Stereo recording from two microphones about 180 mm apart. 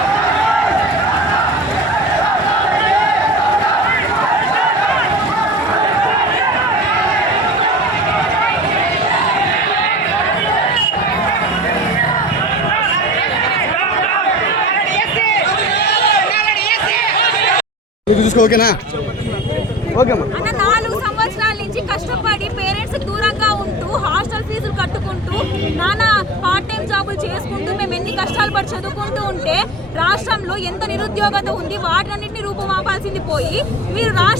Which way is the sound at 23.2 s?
5° right (ahead or behind).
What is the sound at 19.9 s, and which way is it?
Speech, 15° left (ahead or behind).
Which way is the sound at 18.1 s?
40° left (ahead or behind).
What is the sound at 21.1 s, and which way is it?
Speech, centre (ahead or behind).